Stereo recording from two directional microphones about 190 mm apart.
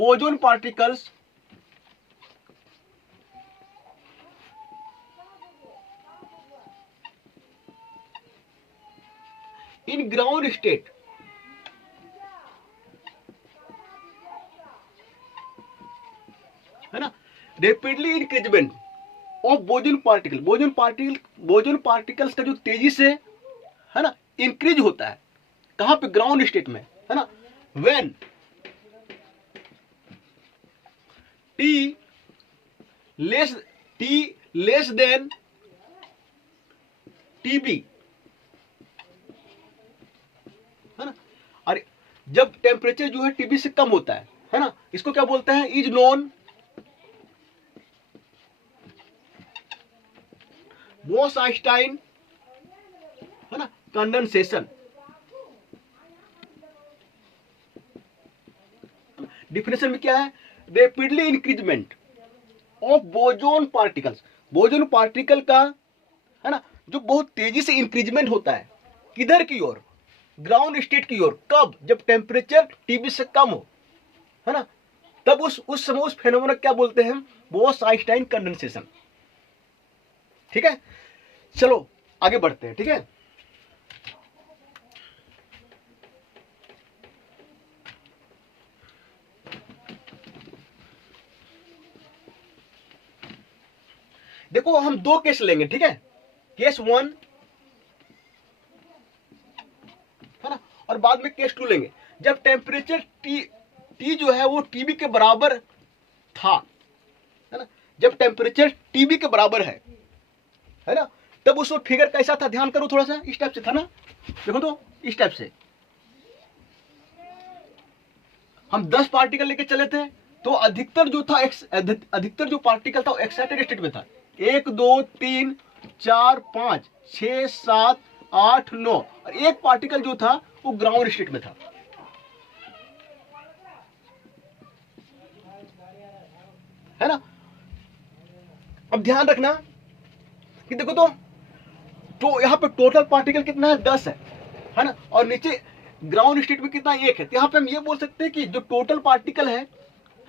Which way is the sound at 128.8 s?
5° left (ahead or behind).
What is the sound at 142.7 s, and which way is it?
Speech, 25° right (ahead or behind).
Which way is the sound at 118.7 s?
5° left (ahead or behind).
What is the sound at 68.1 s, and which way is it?
Speech, 35° right (ahead or behind).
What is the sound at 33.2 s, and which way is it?
Speech, 20° left (ahead or behind).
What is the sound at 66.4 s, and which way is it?
Speech, centre (ahead or behind).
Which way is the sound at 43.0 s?
25° left (ahead or behind).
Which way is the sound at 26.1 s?
15° left (ahead or behind).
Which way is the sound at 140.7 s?
50° right (ahead or behind).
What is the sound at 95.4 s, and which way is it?
Speech, 25° left (ahead or behind).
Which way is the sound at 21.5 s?
30° left (ahead or behind).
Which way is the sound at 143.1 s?
5° right (ahead or behind).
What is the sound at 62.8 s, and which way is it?
Speech, 20° left (ahead or behind).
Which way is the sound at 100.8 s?
30° left (ahead or behind).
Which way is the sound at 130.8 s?
25° left (ahead or behind).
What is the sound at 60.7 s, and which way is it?
Speech, 25° left (ahead or behind).